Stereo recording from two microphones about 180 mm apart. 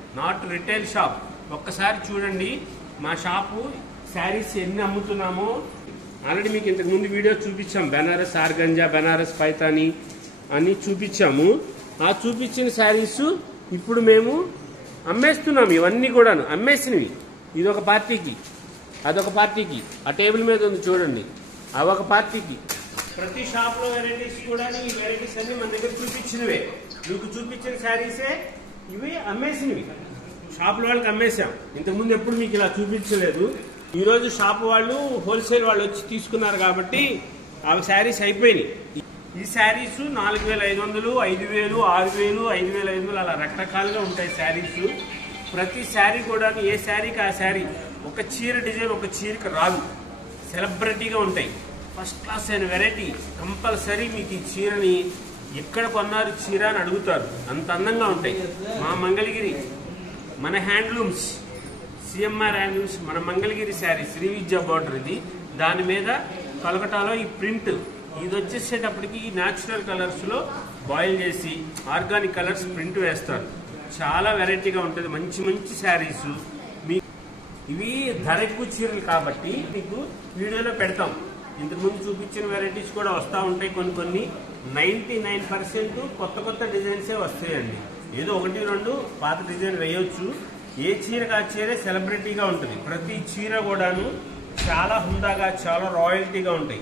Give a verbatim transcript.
Not retail shop. ఒక్కసారి చూడండి మా షాపు శారీస్ ఎన్ని అమ్ముతున్నామో. ఆల్రెడీ మీకు ఇంతకు ముందు వీడియో చూపించాం. బెనారస్ ఆర్గంజా, బెనారస్ పైతాని అన్ని చూపించాము. ఆ చూపించిన శారీస్ ఇప్పుడు మేము అమ్మేస్తున్నాము. ఇవన్నీ కూడాను అమ్మేసినవి. ఇదొక పార్టీకి, అదొక పార్టీకి. ఆ టేబుల్ మీద ఉంది చూడండి, అవొక పార్టీకి. ప్రతి షాప్ లో వెరైటీస్ కూడా ఈ వెరైటీస్ అన్ని మన దగ్గర చూపించినవే. మీకు చూపించిన శారీసే ఇవి అమ్మేసినవి. షాపుల వాళ్ళకి అమ్మేసాం. ఇంతకుముందు ఎప్పుడు మీకు ఇలా చూపించలేదు. ఈ రోజు షాప్ వాళ్ళు హోల్సేల్ వాళ్ళు వచ్చి తీసుకున్నారు కాబట్టి ఆ శారీస్ అయిపోయినాయి. ఈ శారీస్ నాలుగు వేల ఐదు వందలు ఐదు వేలు ఆరు వేలు ఐదు వేల ఐదు వందలు అలా రకరకాలుగా ఉంటాయి శారీస్. ప్రతి శారీ కూడా ఏ శారీకి ఆ శారీ ఒక చీర డిజైన్ ఒక చీరకి రాదు. సెలబ్రిటీగా ఉంటాయి. ఫస్ట్ క్లాస్ అయిన వెరైటీ. కంపల్సరీ మీకు ఈ చీరని ఎక్కడ కొన్నారు చీర అని అడుగుతారు. అంత అందంగా ఉంటాయి. మా మంగళగిరి, మన హ్యాండ్లూమ్స్, సిఎంఆర్ హ్యాండ్లూమ్స్, మన మంగళగిరి శారీ శ్రీ విద్యా బార్డర్ ఇది. దాని మీద కలకటాలో ఈ ప్రింట్ ఇది వచ్చేసేటప్పటికి న్యాచురల్ కలర్స్ లో బాయిల్ చేసి ఆర్గానిక్ కలర్స్ ప్రింట్ వేస్తారు. చాలా వెరైటీగా ఉంటుంది. మంచి మంచి శారీస్. మీ ఇవి ధర ఎక్కువ చీరలు కాబట్టి మీకు వీడియోలో పెడతాం. ఇంతకుముందు చూపించిన వెరైటీస్ కూడా వస్తూ ఉంటాయి. కొన్ని కొన్ని నైన్టీ నైన్ పర్సెంట్ కొత్త కొత్త డిజైన్సే వస్తాయండి. ఏదో ఒకటి రెండు పాత డిజైన్ వేయొచ్చు. ఏ చీరకు ఆ చీరే సెలబ్రిటీగా ఉంటుంది. ప్రతి చీర కూడాను చాలా హుందాగా చాలా రాయల్టీగా ఉంటాయి.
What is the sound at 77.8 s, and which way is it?
A man's voice, 15° left (ahead or behind).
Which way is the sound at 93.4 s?
5° left (ahead or behind).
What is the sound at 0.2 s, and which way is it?
A man's voice, 5° left (ahead or behind).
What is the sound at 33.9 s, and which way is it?
A man's voice, 25° left (ahead or behind).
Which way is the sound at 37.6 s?
50° left (ahead or behind).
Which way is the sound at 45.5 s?
10° left (ahead or behind).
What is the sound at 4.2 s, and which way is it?
A man's voice, 5° right (ahead or behind).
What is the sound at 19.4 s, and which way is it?
A man's voice, 30° left (ahead or behind).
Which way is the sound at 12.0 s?
35° left (ahead or behind).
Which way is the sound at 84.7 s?
10° left (ahead or behind).